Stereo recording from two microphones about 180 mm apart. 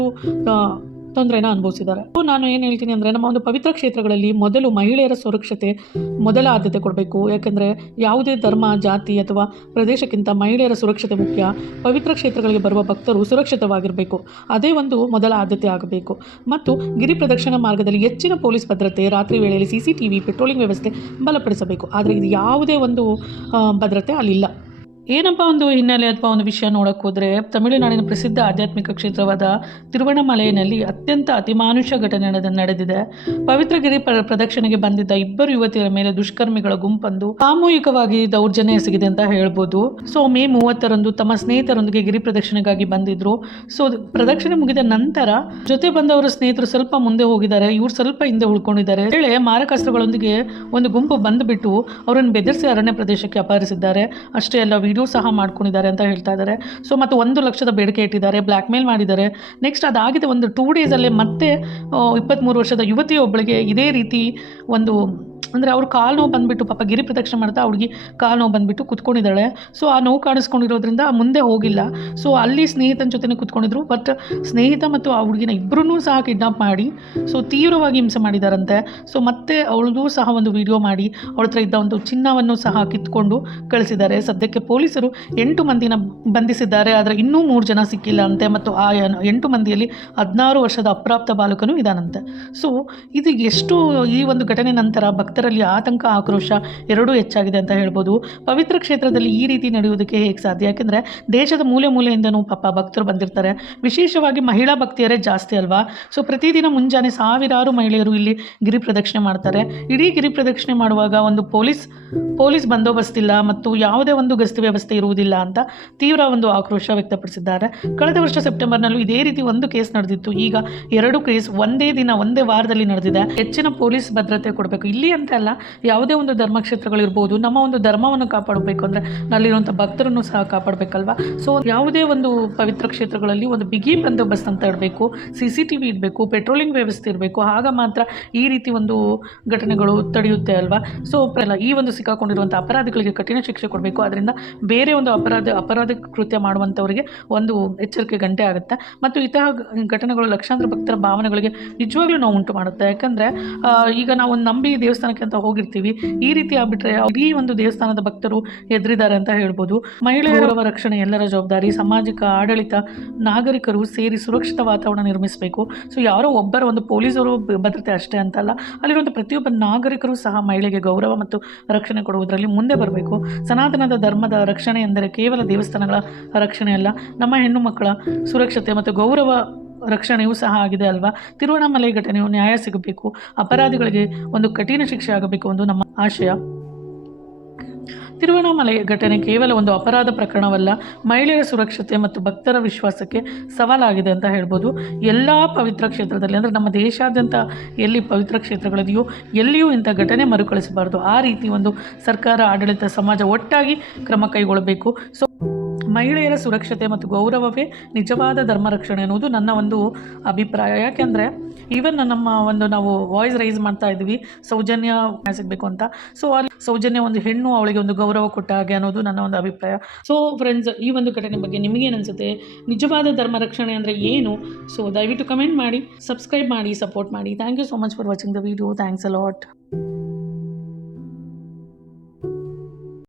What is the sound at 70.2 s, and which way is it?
A woman's voice, 5° right (ahead or behind).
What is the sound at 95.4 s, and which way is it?
A woman's voice, 10° right (ahead or behind).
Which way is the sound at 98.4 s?
10° right (ahead or behind).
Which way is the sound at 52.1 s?
10° right (ahead or behind).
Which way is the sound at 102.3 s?
40° right (ahead or behind).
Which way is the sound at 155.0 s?
50° right (ahead or behind).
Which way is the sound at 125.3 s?
55° right (ahead or behind).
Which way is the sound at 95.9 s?
40° right (ahead or behind).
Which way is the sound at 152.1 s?
55° right (ahead or behind).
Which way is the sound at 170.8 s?
55° right (ahead or behind).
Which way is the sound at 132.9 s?
20° right (ahead or behind).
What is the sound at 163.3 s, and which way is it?
Speech, 20° right (ahead or behind).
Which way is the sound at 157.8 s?
55° right (ahead or behind).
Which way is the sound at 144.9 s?
55° right (ahead or behind).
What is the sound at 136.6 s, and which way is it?
A woman's voice, 55° right (ahead or behind).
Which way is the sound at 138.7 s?
55° right (ahead or behind).